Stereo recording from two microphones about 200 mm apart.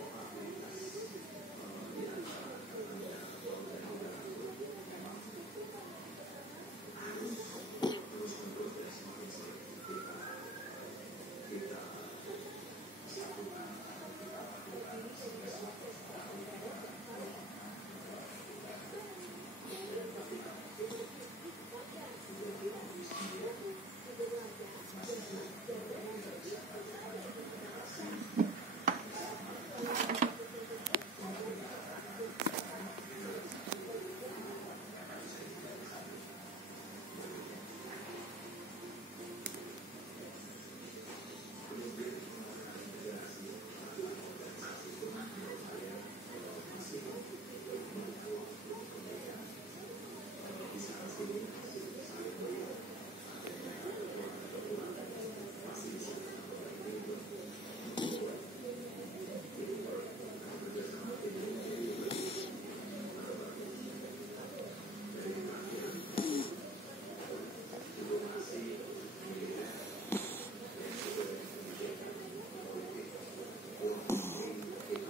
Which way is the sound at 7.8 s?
20° left (ahead or behind).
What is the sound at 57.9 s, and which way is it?
Cough, 25° left (ahead or behind).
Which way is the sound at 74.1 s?
10° left (ahead or behind).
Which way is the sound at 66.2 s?
45° left (ahead or behind).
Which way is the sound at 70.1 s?
10° left (ahead or behind).